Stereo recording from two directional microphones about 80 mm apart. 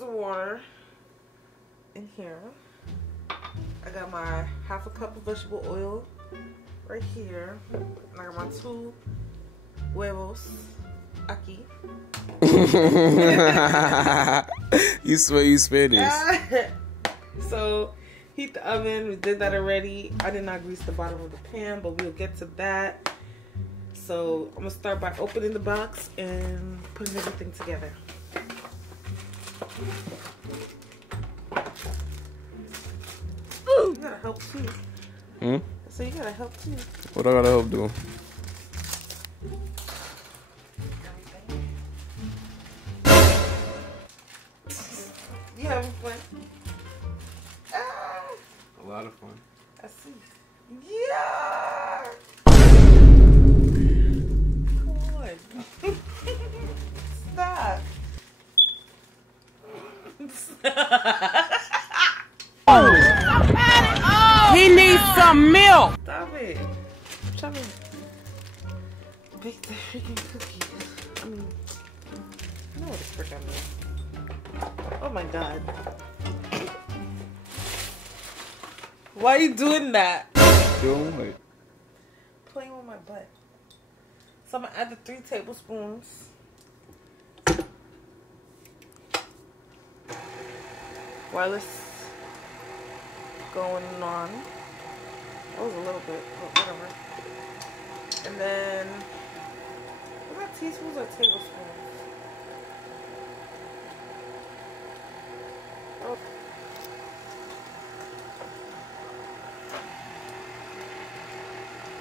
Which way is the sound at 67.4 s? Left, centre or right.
Centre.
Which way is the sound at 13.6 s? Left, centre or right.
Left.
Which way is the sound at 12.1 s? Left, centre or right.
Right.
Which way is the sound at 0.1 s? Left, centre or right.
Centre.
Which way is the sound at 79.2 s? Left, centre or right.
Centre.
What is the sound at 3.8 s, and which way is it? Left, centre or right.
Speech, centre.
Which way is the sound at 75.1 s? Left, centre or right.
Centre.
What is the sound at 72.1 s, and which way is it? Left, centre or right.
Music, centre.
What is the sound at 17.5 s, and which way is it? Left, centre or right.
Music, centre.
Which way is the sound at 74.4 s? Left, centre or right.
Centre.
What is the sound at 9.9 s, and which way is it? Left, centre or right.
Music, centre.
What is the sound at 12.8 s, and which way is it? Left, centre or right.
Speech, right.